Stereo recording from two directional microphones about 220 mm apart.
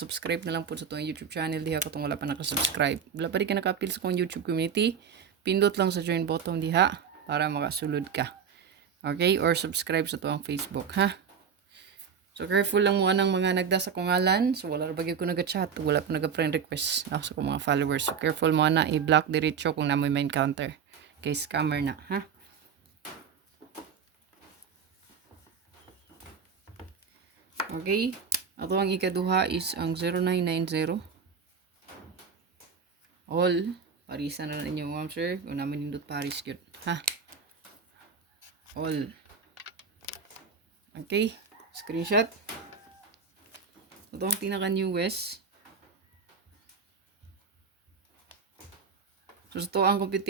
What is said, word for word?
subscribe na lang po sa itong YouTube channel. Diha ko itong wala pa nakasubscribe. Wala pa rin ka naka-appeal sa kong YouTube community. Pindot lang sa join button diha para makasulod ka. Okay? Or subscribe sa itong Facebook, ha? So, careful lang mo anang mga nagda sa kungalan. So, wala bagay ko nag-chat. Wala pa nag-friend request ako sa mga followers. So, careful mo na i-block diretso kung namoy may encounter. Okay, scammer na, ha? Okay? Ato ang ikaduha is ang zero nine nine zero. All. Parisan na ninyo, ma'am sir. Kung namin nindot Paris yun. Ha? All. Okay? Screenshot. Ito ang pinaka-newest. So, ito ang computer.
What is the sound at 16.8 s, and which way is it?
Speech, 50° right (ahead or behind).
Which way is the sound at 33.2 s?
50° right (ahead or behind).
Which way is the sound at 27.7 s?
45° right (ahead or behind).